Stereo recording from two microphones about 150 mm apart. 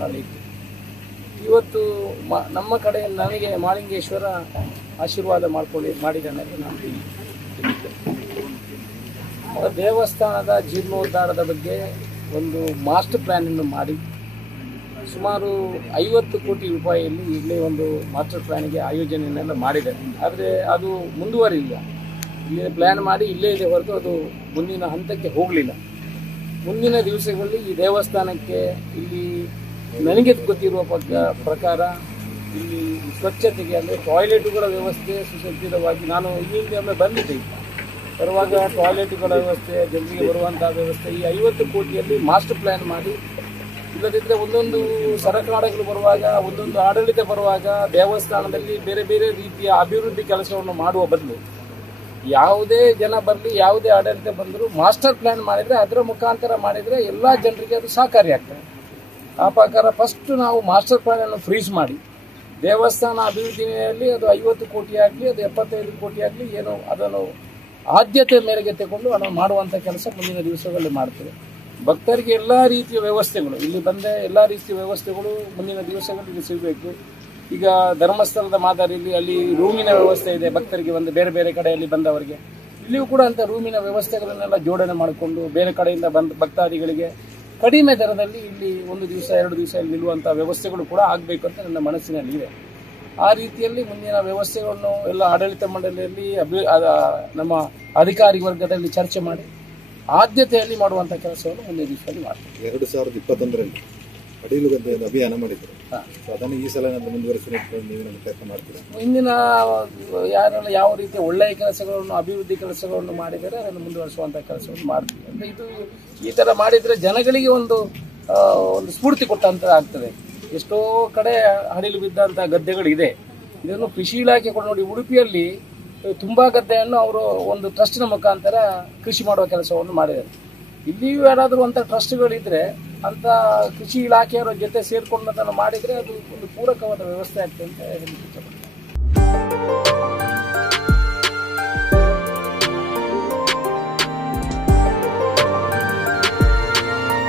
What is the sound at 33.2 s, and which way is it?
Speech, 15° right (ahead or behind).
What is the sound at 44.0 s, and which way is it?
Speech, 15° right (ahead or behind).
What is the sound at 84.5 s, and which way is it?
Speech, 20° right (ahead or behind).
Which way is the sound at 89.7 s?
15° right (ahead or behind).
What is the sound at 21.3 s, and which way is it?
Speech, 15° right (ahead or behind).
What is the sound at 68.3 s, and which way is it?
A man's voice, 20° right (ahead or behind).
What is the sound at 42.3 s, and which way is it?
Speech, 15° right (ahead or behind).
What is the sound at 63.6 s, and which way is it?
A man's voice, 15° right (ahead or behind).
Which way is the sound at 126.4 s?
20° right (ahead or behind).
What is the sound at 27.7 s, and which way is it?
Speech, 15° right (ahead or behind).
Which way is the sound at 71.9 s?
15° right (ahead or behind).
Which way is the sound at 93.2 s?
20° right (ahead or behind).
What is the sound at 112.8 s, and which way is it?
Speech, 15° right (ahead or behind).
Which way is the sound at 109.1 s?
20° right (ahead or behind).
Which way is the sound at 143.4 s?
5° left (ahead or behind).